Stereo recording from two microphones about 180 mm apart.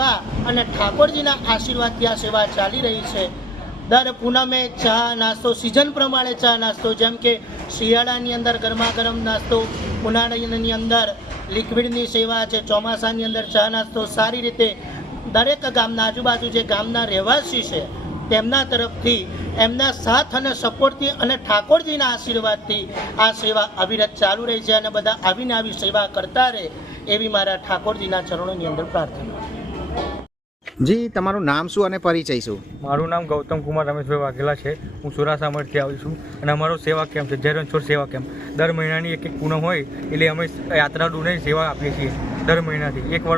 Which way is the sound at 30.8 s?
Centre (ahead or behind).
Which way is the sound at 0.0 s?
20° left (ahead or behind).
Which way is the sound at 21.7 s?
20° left (ahead or behind).